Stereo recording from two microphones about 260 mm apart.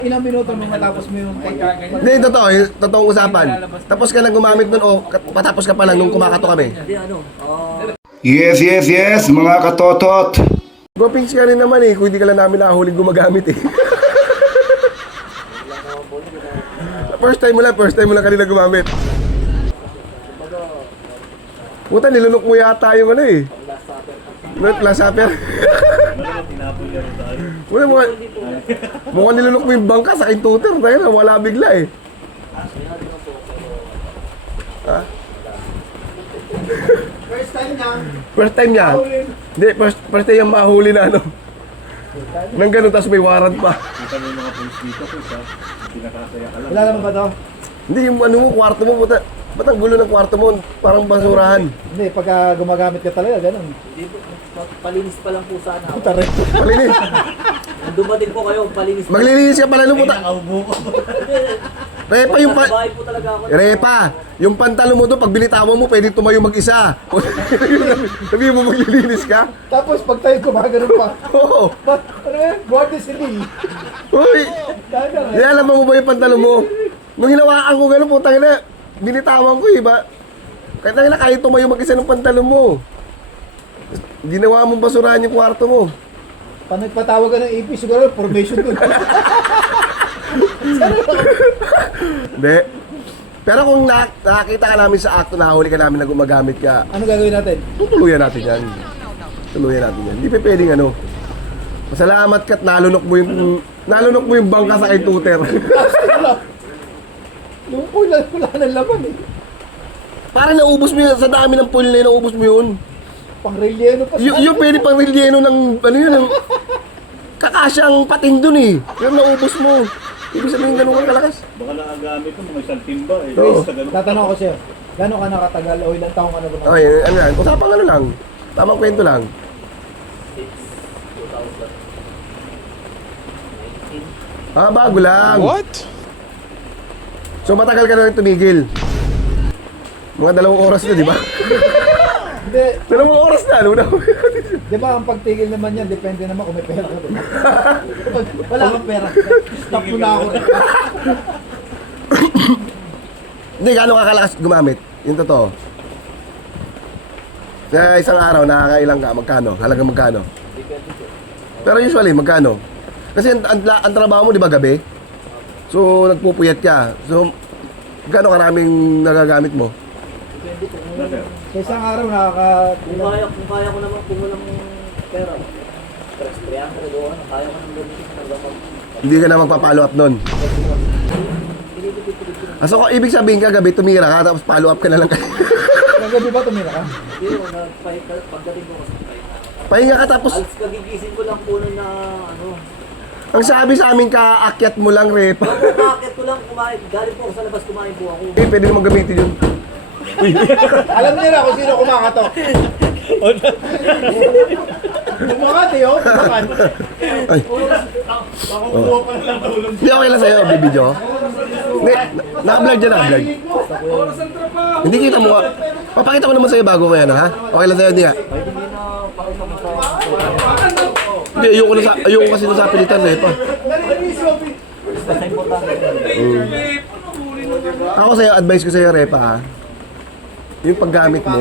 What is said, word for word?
Ilang minuto mo matapos mo yung pagkain? Hindi, totoo. Totoo usapan. Tapos ka lang gumamit nun o patapos ka pa lang nung kumakato kami? Hindi, ano. Uh... Yes, yes, yes, mga katotot. Go-pinch ka rin naman eh, kung hindi ka lang namin nakahuling gumagamit eh. First time mo lang, first time mo lang kanina gumamit. Puta, nilunok mo yata yung ano eh. Last supper. Wala, mukha, mukha nilunok mo yung bangka sa aking tutor. Dahil wala bigla eh. Ha? First time niya. First time niya. Hindi, first, first time yung mahuli na ano. Nang ganun, tapos may warrant pa. Kita mo yung mga police dito kung sa pinakasaya ka lang. Wala naman ba to? Hindi, yung ano mo, kwarto mo, puta. Ba't ang gulo ng kwarto mo? Parang basurahan. Hindi, pagka gumagamit ka talaga, ganun. Hindi, palinis pa lang po sana ako. Puta rin. Palinis. Nung dumating po kayo, palinis pa. Maglilinis ka pala nung puta. Ay, nakaubo ko. Repa yung pa... Repa, yung pantalo mo doon, pag binitawan mo, pwede tumayo mag-isa. Sabi mo maglilinis ka? Tapos pag tayo kumaganon pa. Oo. Ano yan? Guardia Civil. Uy! Di alam mo ba yung pantalo mo? Nung hinawakan ko gano'n, putang ina, binitawan ko iba. Kahit na kahit tumayo mag-isa ng pantalon mo. Ginawa mong basurahan yung kwarto mo. Paano nagpatawag ka ng A P, siguro formation doon. Hindi. Pero kung nakakita ka namin sa akto, nakahuli ka namin na gumagamit ka. Ano gagawin natin? Tutuluyan natin yan. Tutuluyan natin yan. Hindi pa pwedeng ano. Masalamat ka't nalunok mo yung nalunok mo yung bangka sa kay tutor. Yung pool na wala ng laman eh. Parang naubos mo yun, sa dami ng pool na yun, naubos mo yun. Pang relleno pa sa yung pwede pang relleno ng, ano yun, ng kakasyang pating dun eh. Pero naubos mo. Ibig sabihin ganun kang kalakas. Baka nakagamit mo mga isang timba eh. Oo. Tatanong ako sa'yo, gano'n ka nakatagal o ilang taong ka na gumagawa? Okay, ano yan, usapang ano lang. Tamang kwento lang. two thousand nineteen. Ah, bago lang. What? So matagal ka na rin tumigil. Mga dalawang oras na, di ba? Hindi. Dalawang oras na, ano na? Di ba, ang pagtigil naman yan, depende naman kung may pera. Wala kang pera. Stop mo na ako rin. Hindi, gano'ng kakalakas gumamit? Yung totoo. Sa isang araw, nakakailang ka, magkano? Halaga magkano? Pero usually, magkano? Kasi ang, ang, ang trabaho mo, di ba, gabi? So, nagpupuyat ka. So, gano'ng karaming nagagamit mo? Sa isang araw, nakaka... Kung kaya, kung kaya ko naman kumulang pera, three hundred doon, kaya ko naman gamitin sa nagdamag. Hindi ka na magpa-follow up nun? Ah, so, ibig sabihin ka, gabi tumira ka, tapos follow up ka na lang kayo. Gabi ba tumira ka? Hindi, pagdating ko kasi pahinga. Pahinga ka tapos... Alas kagigising ko lang po na ano... Ang sabi sa amin, kaakyat mo lang, Repa. Ako, kaakyat ko lang, kumain. Galing po ako sa labas, kumain po ako. Eh, pwede naman gamitin yun. Alam niyo na kung sino kumakato. Kumakati, oh. Ay. Makukuha pa na lang tulong. Hindi, okay lang sa'yo, bibidyo. Hindi, naka-vlog dyan, naka-vlog. Hindi kita mo. Papakita ko naman sa'yo bago mo yan, ha? Okay lang sa'yo, hindi nga. Hindi, ayoko, na sa, ayoko kasi na sa pilitan, eh, pa. Mm. Ako sa'yo, advice ko sa'yo, Repa, ha? Yung paggamit mo,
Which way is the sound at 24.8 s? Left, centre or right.
Left.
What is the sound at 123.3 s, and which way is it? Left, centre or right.
A woman's voice, left.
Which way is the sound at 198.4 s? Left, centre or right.
Left.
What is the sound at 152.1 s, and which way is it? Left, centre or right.
Cough, left.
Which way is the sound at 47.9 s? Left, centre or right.
Left.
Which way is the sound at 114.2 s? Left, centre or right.
Left.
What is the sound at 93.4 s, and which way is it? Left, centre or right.
Speech, left.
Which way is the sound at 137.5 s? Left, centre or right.
Left.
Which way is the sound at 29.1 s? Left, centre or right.
Left.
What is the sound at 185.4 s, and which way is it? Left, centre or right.
Snicker, left.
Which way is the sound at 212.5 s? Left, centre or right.
Left.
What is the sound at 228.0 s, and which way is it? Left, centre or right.
A man's voice, left.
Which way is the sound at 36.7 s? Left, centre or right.
Left.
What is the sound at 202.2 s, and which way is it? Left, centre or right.
Speech, left.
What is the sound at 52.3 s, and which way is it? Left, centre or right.
Speech, left.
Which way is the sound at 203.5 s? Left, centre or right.
Left.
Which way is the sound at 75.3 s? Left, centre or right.
Left.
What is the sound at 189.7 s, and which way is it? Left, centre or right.
A man's voice, left.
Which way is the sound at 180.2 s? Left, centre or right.
Centre.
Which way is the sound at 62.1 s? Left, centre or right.
Left.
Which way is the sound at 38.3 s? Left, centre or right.
Left.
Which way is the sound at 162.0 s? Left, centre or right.
Left.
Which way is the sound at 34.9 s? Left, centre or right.
Left.